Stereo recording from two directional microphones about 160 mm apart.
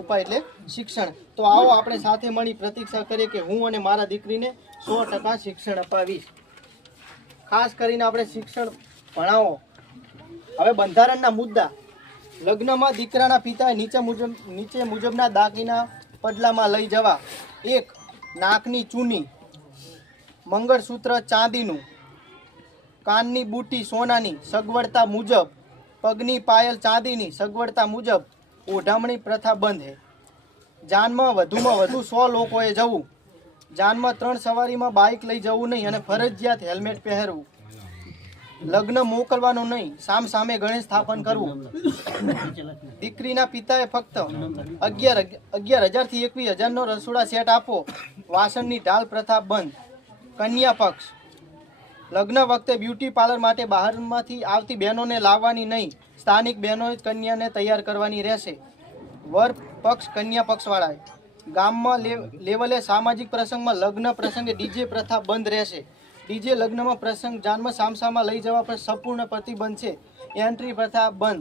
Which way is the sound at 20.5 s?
20° right (ahead or behind).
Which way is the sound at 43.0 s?
15° right (ahead or behind).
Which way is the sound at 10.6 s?
70° right (ahead or behind).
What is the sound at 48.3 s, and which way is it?
Speech, 15° right (ahead or behind).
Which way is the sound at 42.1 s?
20° left (ahead or behind).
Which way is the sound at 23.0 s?
20° right (ahead or behind).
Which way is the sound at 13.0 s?
25° right (ahead or behind).